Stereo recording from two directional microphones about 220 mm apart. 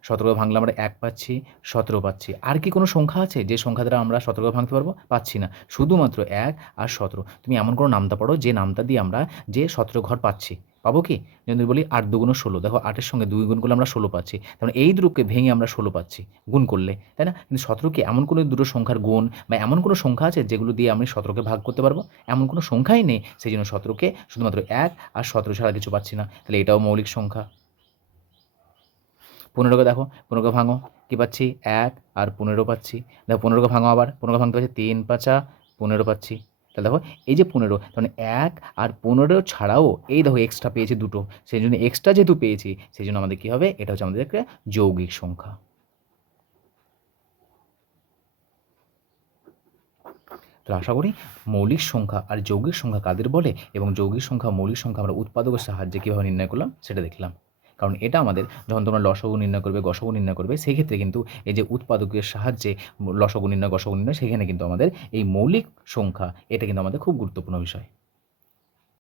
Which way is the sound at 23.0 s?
30° right (ahead or behind).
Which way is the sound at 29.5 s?
30° right (ahead or behind).